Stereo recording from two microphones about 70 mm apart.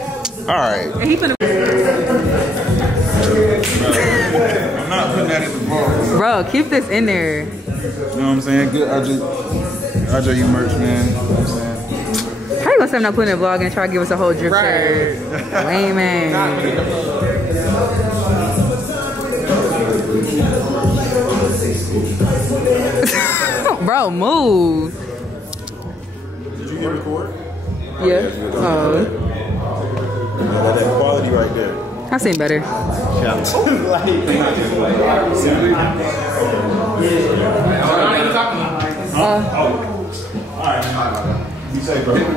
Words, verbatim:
All right. He finna I'm not putting that in the bowl. Bro, keep this in there. You know what I'm saying? Good I J I J U merch, man. You know what I'm saying? How you gonna say I'm not putting in a vlog and try to give us a whole drip right. shirt? Lame, man. Bro, move. Did you hit record? Yeah. Oh. Got that quality right there. I seen better. Yeah. uh, oh. All right. You say, bro.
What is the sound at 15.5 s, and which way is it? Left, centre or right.
Speech, centre.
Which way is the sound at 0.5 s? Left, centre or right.
Centre.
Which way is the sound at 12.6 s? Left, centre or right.
Centre.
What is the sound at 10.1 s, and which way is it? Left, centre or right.
Speech, centre.